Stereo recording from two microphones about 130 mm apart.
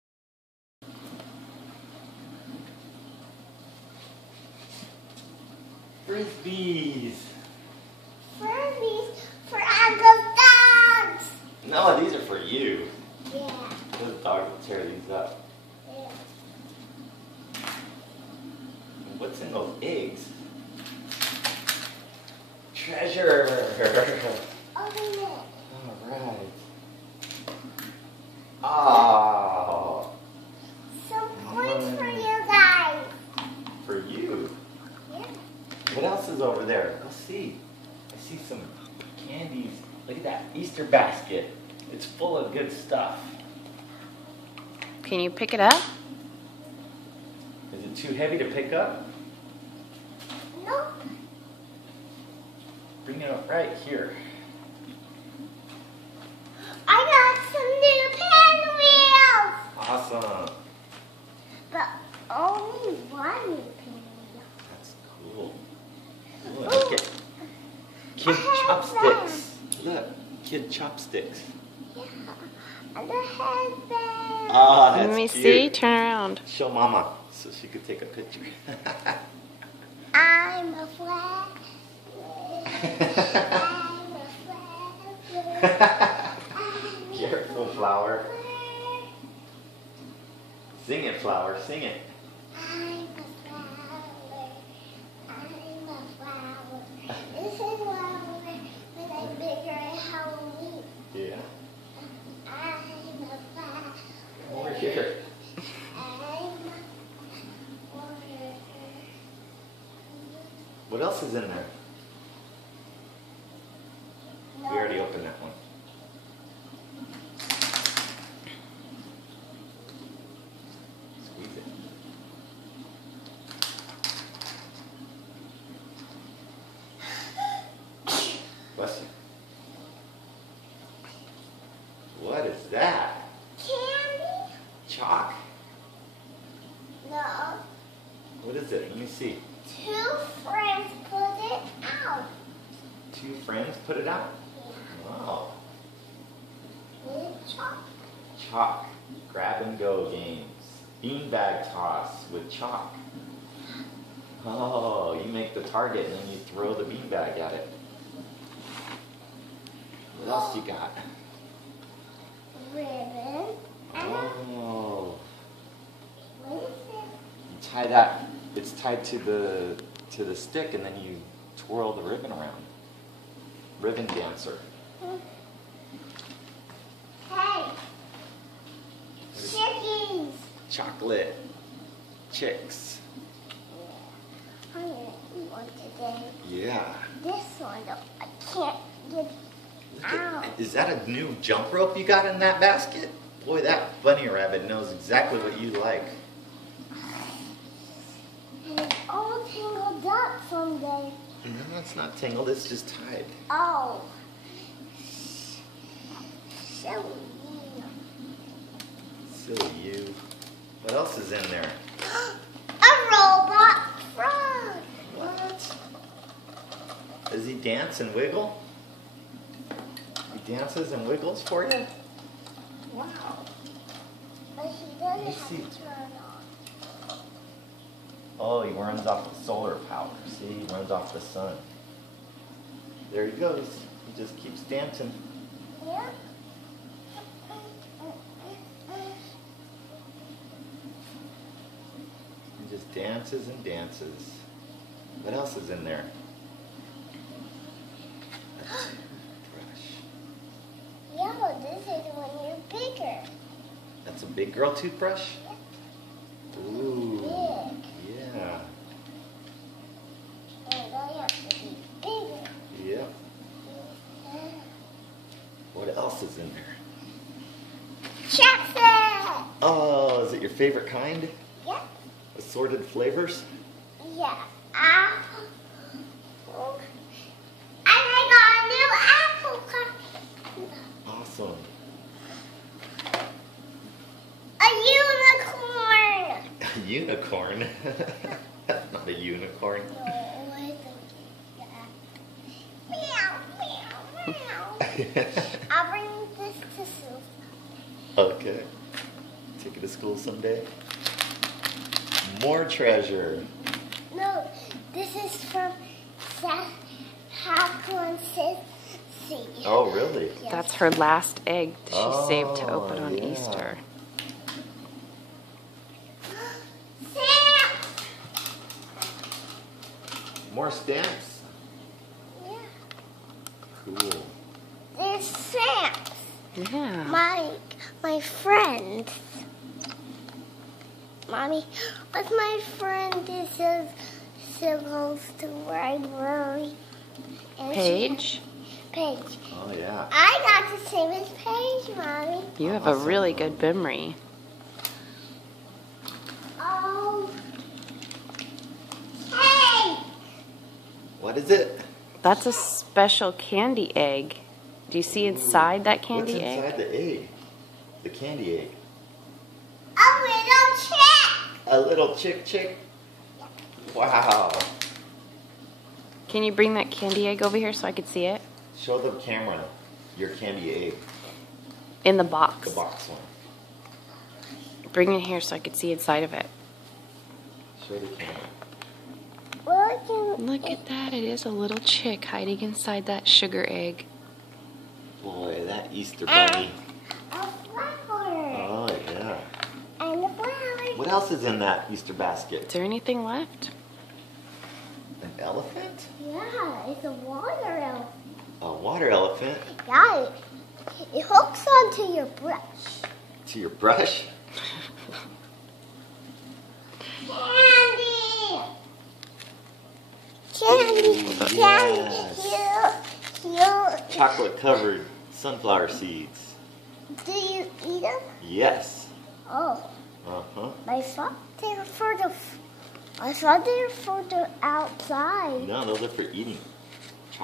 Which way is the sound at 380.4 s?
Centre (ahead or behind).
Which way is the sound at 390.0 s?
10° left (ahead or behind).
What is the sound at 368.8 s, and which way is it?
Speech, 65° right (ahead or behind).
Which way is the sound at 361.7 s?
65° right (ahead or behind).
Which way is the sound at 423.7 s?
5° left (ahead or behind).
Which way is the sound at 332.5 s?
5° left (ahead or behind).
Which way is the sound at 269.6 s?
90° right.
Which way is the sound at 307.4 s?
Centre (ahead or behind).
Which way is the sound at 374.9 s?
5° left (ahead or behind).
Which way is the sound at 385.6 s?
60° right (ahead or behind).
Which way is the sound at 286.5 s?
90° right.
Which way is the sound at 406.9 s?
Centre (ahead or behind).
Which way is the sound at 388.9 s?
Centre (ahead or behind).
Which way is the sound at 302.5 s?
90° right.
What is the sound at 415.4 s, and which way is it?
Speech, 40° right (ahead or behind).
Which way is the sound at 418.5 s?
45° right (ahead or behind).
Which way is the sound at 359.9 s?
Centre (ahead or behind).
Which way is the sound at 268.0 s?
10° left (ahead or behind).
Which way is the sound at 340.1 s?
5° right (ahead or behind).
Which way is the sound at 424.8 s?
25° left (ahead or behind).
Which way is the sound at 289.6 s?
90° right.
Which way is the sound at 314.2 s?
20° right (ahead or behind).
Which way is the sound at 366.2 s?
5° left (ahead or behind).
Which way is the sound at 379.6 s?
15° left (ahead or behind).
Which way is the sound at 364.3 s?
Centre (ahead or behind).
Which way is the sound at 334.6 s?
15° left (ahead or behind).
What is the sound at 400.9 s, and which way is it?
A child's voice, 20° left (ahead or behind).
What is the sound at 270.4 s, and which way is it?
Speech, 90° right.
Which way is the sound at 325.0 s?
10° left (ahead or behind).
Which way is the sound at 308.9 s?
Centre (ahead or behind).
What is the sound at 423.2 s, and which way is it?
A child's voice, 20° left (ahead or behind).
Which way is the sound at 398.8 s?
85° right.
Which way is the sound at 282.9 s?
5° right (ahead or behind).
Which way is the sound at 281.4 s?
90° right.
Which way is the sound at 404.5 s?
Centre (ahead or behind).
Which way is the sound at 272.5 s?
75° right (ahead or behind).